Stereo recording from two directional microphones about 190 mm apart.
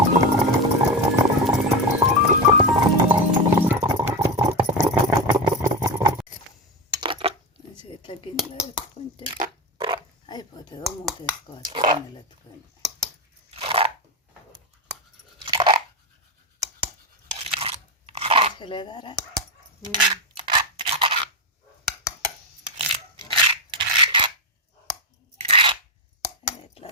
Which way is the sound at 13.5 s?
30° right (ahead or behind).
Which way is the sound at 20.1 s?
25° right (ahead or behind).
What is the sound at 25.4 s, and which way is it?
Crunch, 30° right (ahead or behind).